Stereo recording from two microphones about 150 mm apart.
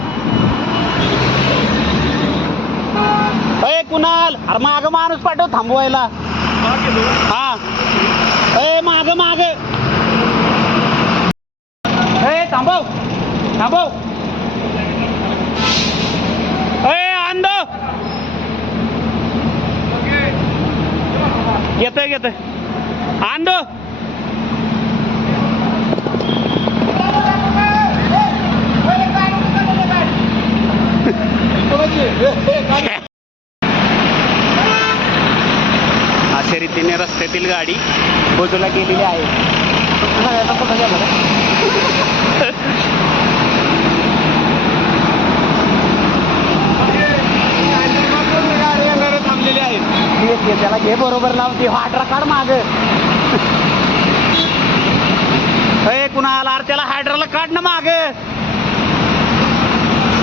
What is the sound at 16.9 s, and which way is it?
Vehicle, 5° right (ahead or behind).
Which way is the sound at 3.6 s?
25° right (ahead or behind).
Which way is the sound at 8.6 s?
40° right (ahead or behind).